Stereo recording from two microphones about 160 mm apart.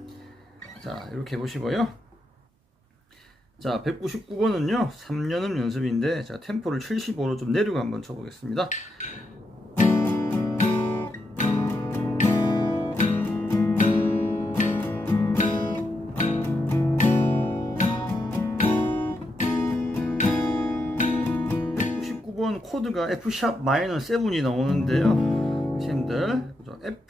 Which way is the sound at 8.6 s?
45° left (ahead or behind).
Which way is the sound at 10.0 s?
15° left (ahead or behind).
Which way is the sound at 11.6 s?
15° left (ahead or behind).